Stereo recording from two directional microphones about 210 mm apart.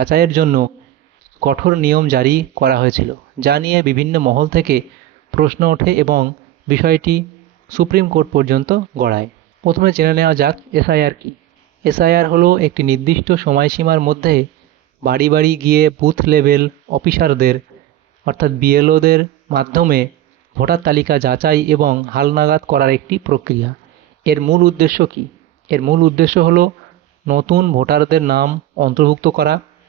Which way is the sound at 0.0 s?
45° right (ahead or behind).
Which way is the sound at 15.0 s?
45° right (ahead or behind).